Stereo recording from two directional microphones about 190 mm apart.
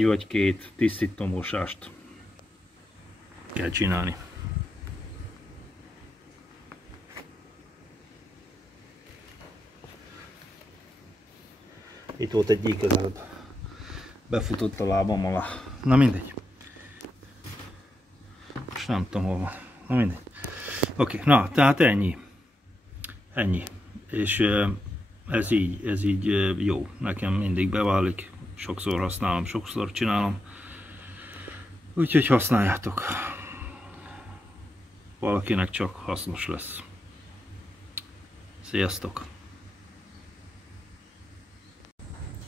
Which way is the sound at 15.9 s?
5° right (ahead or behind).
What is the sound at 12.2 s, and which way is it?
Speech, 20° right (ahead or behind).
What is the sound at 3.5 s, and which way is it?
Speech, 10° right (ahead or behind).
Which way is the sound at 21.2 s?
5° right (ahead or behind).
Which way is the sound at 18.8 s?
Centre (ahead or behind).